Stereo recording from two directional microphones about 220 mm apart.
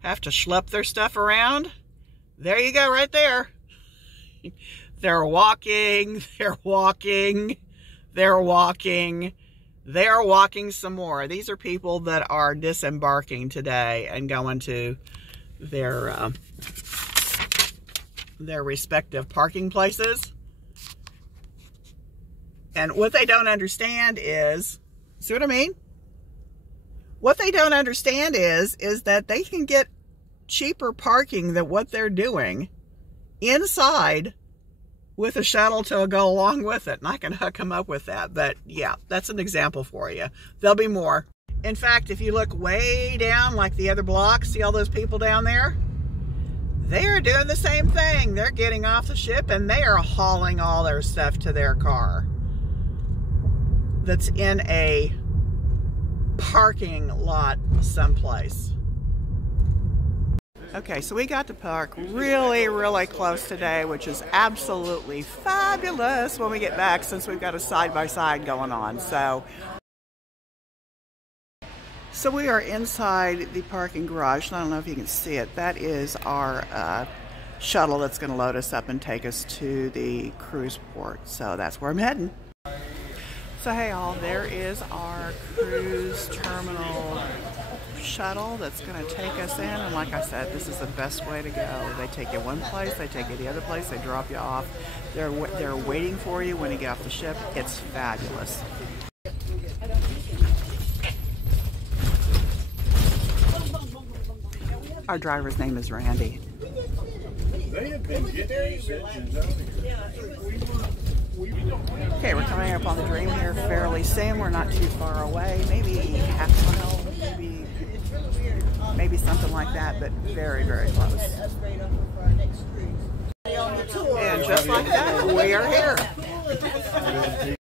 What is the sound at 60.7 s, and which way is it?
Speech, centre (ahead or behind).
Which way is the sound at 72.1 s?
Centre (ahead or behind).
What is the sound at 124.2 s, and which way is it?
Speech, 5° left (ahead or behind).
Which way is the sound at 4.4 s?
5° right (ahead or behind).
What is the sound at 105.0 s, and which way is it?
Speech, 10° left (ahead or behind).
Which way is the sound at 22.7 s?
10° right (ahead or behind).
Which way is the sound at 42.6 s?
15° right (ahead or behind).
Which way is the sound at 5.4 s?
Centre (ahead or behind).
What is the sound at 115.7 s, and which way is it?
Speech, centre (ahead or behind).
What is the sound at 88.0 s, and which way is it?
Speech, centre (ahead or behind).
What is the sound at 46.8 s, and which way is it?
Speech, 15° right (ahead or behind).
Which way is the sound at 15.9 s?
10° right (ahead or behind).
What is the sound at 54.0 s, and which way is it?
Speech, 15° right (ahead or behind).